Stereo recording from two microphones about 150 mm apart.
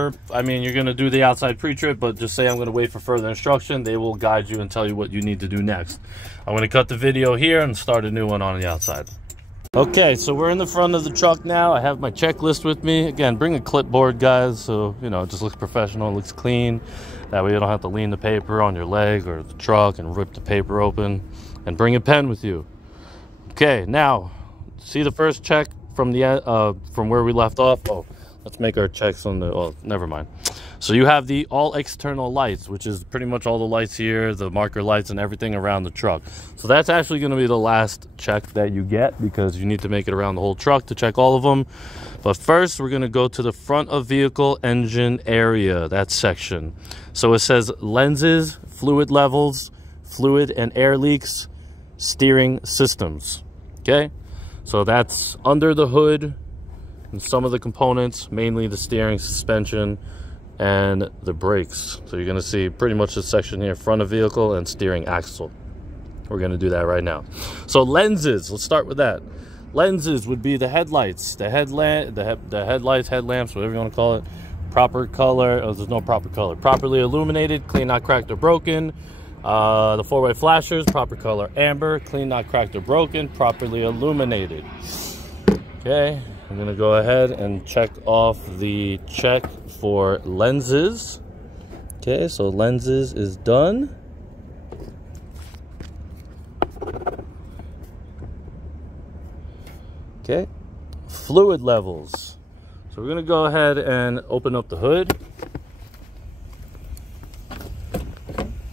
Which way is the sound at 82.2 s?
45° right (ahead or behind).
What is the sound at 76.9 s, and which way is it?
Speech, 15° right (ahead or behind).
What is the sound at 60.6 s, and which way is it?
Speech, 30° right (ahead or behind).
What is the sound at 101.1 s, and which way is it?
A man's voice, 20° right (ahead or behind).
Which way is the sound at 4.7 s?
10° right (ahead or behind).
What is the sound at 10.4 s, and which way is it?
Speech, 35° right (ahead or behind).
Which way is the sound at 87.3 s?
15° right (ahead or behind).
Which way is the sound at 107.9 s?
30° left (ahead or behind).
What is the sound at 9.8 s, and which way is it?
Speech, 25° right (ahead or behind).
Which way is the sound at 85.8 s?
15° right (ahead or behind).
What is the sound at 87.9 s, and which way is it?
Speech, 40° right (ahead or behind).